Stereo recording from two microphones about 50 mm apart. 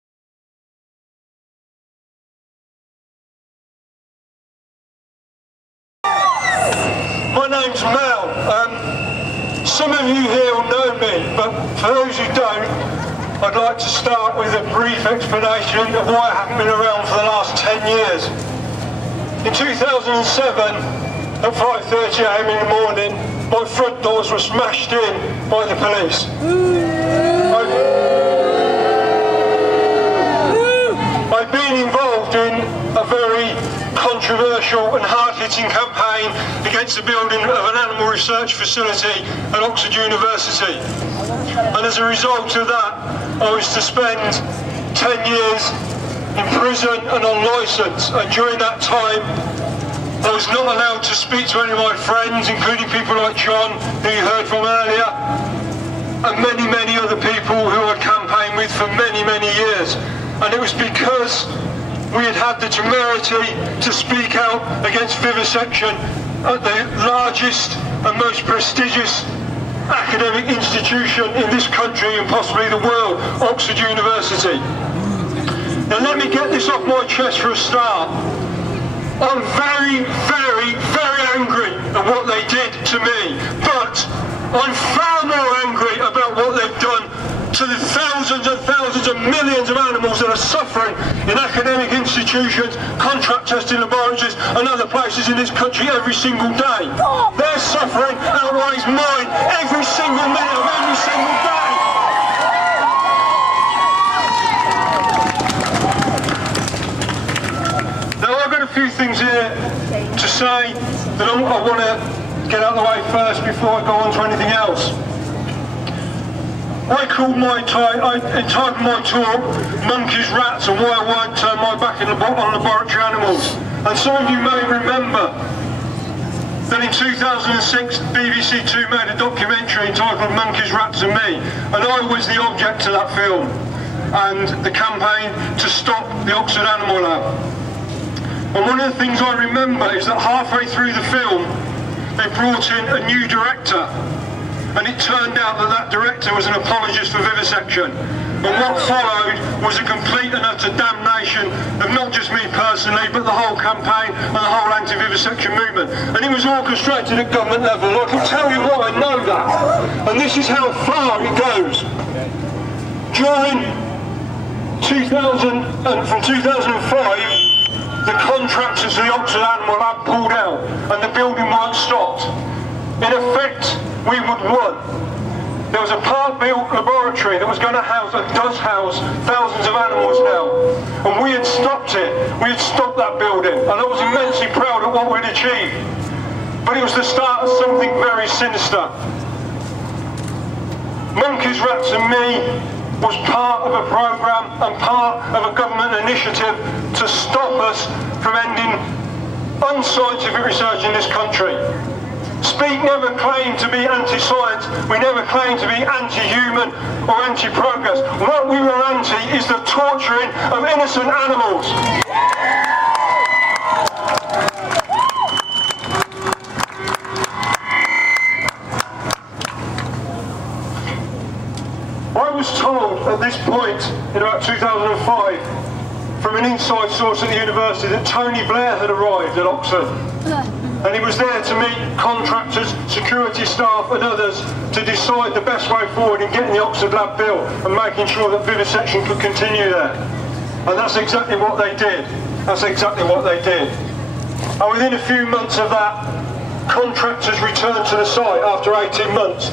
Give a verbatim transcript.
My name's Mel. Um, some of you here will know me, but for those who don't, I'd like to start with a brief explanation of why I haven't been around for the last ten years. In two thousand seven, at five thirty a m in the morning, my front doors were smashed in by the police. I've, I've been involved in a very controversial and hard-hitting campaign against the building of an animal research facility at Oxford University. And as a result of that, I was to spend ten years in prison and on licence, and during that time I was not allowed to speak to any of my friends, including people like John, who you heard from earlier, and many, many other people who I'd campaigned with for many, many years. And it was because we had had the temerity to speak out against vivisection at the largest and most prestigious academic institution in this country and possibly the world, Oxford University. Now let me get this off my chest for a start. I'm very, very, very angry at what they did to me, but I'm far more angry about what they've done to the thousands and thousands and millions of animals that are suffering in academic institutions, contract testing laboratories and other places in this country every single day. Their suffering outweighs mine every single minute of every single day. Now I've got a few things here to say that I want to get out of the way first before I go on to anything else. I called my I entitled my talk "Monkeys, Rats and Why I Won't Turn My Back on Laboratory Animals." And some of you may remember that in two thousand six B B C Two made a documentary entitled "Monkeys, Rats and Me," and I was the object to that film and the campaign to stop the Oxford Animal Lab. And one of the things I remember is that halfway through the film they brought in a new director. And it turned out that that director was an apologist for vivisection. And what followed was a complete and utter damnation of not just me personally, but the whole campaign and the whole anti-vivisection movement. And it was orchestrated at government level. I can tell you why I know that. And this is how far it goes. During two thousand, and from two thousand five, the contractors for the Oxford Animal Lab pulled out and the building work stopped. In effect, we would won. There was a part-built laboratory that was going to house, and does house, thousands of animals now. And we had stopped it. We had stopped that building. And I was immensely proud of what we'd achieved. But it was the start of something very sinister. Monkeys, Rats and Me was part of a programme and part of a government initiative to stop us from ending unscientific research in this country. Speak never claimed to be anti-science, we never claimed to be anti-human or anti-progress. What we were anti is the torturing of innocent animals. I was told at this point, in about two thousand five, from an inside source at the university that Tony Blair had arrived at Oxford. And he was there to meet contractors, security staff and others to decide the best way forward in getting the Oxford Lab built and making sure that vivisection could continue there. And that's exactly what they did. That's exactly what they did. And within a few months of that, contractors returned to the site after eighteen months.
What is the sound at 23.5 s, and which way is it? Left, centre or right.
A man's voice, centre.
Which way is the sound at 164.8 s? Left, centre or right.
Centre.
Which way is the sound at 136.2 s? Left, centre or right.
Centre.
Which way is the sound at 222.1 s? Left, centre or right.
Centre.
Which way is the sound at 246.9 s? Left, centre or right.
Centre.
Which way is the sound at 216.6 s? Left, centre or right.
Centre.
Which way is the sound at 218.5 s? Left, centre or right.
Centre.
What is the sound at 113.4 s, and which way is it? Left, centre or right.
A man's voice, centre.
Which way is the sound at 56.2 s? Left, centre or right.
Centre.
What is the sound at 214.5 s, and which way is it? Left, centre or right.
Crowd, centre.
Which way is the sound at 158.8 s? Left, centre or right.
Centre.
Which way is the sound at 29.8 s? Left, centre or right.
Centre.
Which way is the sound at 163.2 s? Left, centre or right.
Centre.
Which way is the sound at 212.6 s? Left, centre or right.
Centre.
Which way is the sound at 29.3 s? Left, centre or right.
Centre.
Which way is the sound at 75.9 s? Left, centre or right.
Centre.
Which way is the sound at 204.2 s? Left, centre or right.
Centre.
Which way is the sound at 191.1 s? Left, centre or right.
Centre.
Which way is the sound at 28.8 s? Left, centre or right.
Centre.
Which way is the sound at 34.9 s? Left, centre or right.
Centre.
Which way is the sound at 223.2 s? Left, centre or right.
Centre.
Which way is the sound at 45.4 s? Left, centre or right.
Centre.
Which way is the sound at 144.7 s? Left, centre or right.
Centre.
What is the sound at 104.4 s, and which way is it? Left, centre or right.
Run, centre.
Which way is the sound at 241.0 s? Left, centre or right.
Centre.